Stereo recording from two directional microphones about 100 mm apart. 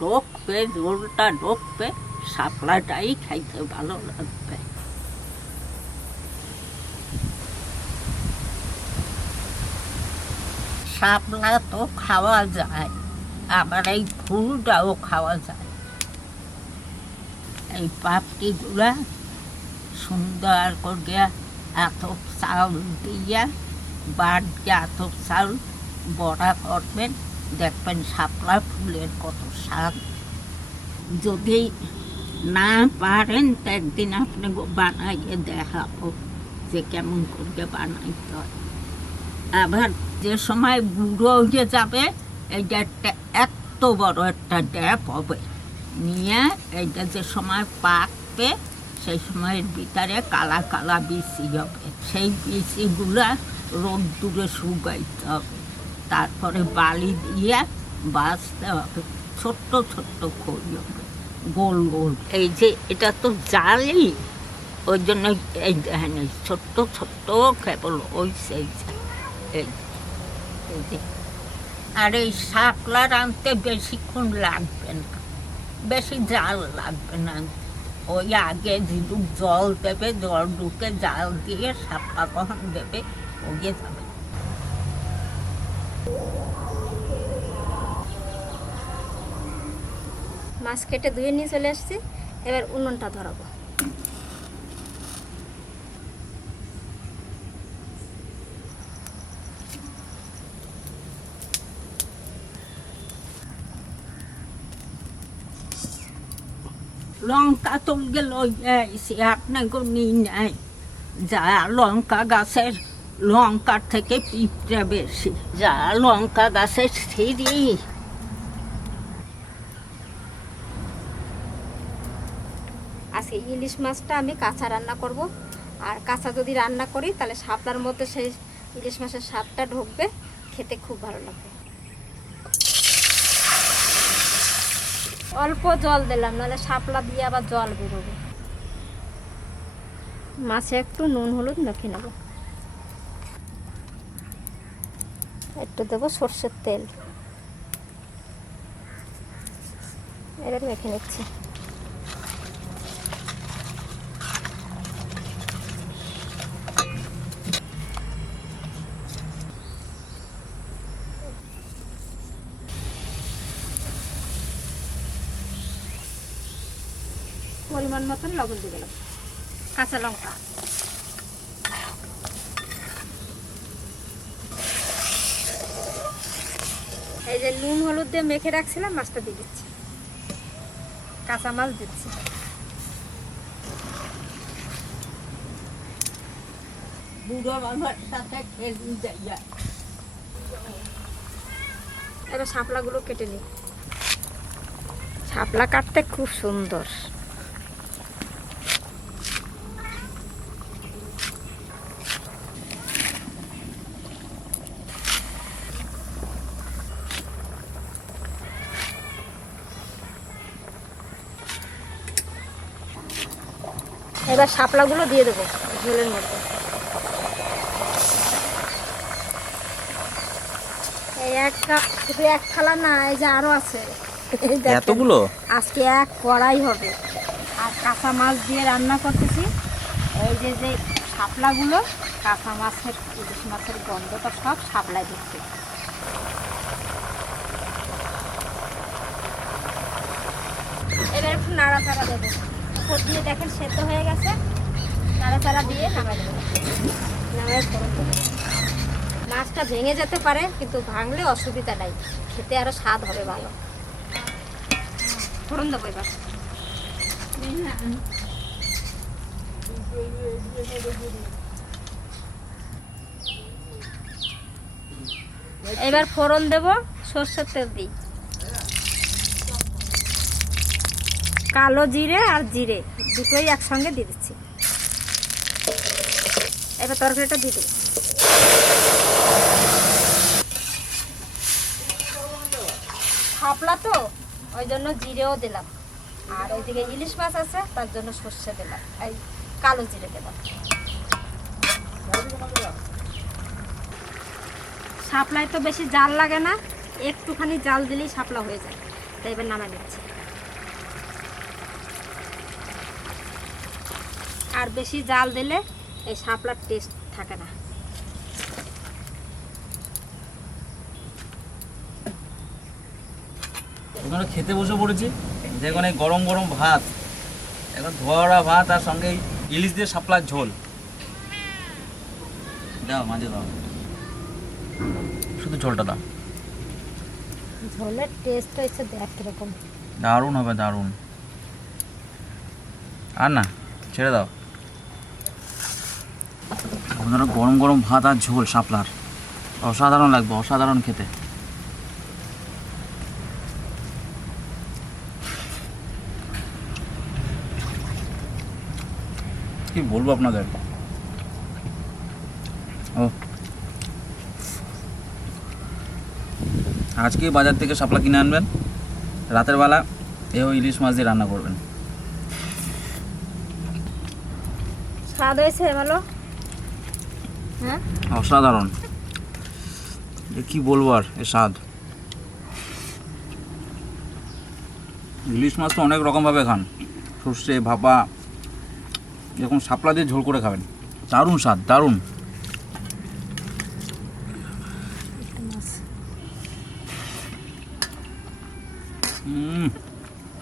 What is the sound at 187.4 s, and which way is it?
Speech, 30° left (ahead or behind).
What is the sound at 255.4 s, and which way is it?
Speech, 5° left (ahead or behind).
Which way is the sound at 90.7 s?
5° left (ahead or behind).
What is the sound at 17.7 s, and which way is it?
Speech, 5° left (ahead or behind).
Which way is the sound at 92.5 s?
5° left (ahead or behind).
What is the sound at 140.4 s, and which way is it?
Speech, 20° left (ahead or behind).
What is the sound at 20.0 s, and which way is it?
Speech, 5° left (ahead or behind).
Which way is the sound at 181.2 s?
5° right (ahead or behind).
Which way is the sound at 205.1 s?
Centre (ahead or behind).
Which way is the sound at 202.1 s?
Centre (ahead or behind).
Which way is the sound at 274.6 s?
Centre (ahead or behind).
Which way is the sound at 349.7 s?
Centre (ahead or behind).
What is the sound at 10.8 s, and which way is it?
Speech, centre (ahead or behind).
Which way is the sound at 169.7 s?
5° left (ahead or behind).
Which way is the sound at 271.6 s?
20° left (ahead or behind).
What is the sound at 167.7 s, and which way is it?
Speech, 5° left (ahead or behind).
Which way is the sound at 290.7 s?
5° right (ahead or behind).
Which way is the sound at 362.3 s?
Centre (ahead or behind).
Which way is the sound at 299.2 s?
Centre (ahead or behind).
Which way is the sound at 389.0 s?
20° right (ahead or behind).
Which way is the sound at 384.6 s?
Centre (ahead or behind).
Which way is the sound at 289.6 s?
5° left (ahead or behind).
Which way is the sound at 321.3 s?
10° right (ahead or behind).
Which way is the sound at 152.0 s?
Centre (ahead or behind).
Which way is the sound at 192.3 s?
5° left (ahead or behind).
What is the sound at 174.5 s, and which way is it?
Train, centre (ahead or behind).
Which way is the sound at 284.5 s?
5° left (ahead or behind).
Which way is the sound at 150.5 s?
25° left (ahead or behind).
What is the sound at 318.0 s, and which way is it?
Speech, centre (ahead or behind).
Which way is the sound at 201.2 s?
Centre (ahead or behind).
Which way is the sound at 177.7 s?
5° right (ahead or behind).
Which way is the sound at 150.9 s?
10° left (ahead or behind).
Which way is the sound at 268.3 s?
Centre (ahead or behind).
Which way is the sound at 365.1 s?
25° right (ahead or behind).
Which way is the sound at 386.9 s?
Centre (ahead or behind).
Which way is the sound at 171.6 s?
5° left (ahead or behind).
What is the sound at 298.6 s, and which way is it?
Pour, 20° right (ahead or behind).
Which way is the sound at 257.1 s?
Centre (ahead or behind).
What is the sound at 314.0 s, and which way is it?
Speech, centre (ahead or behind).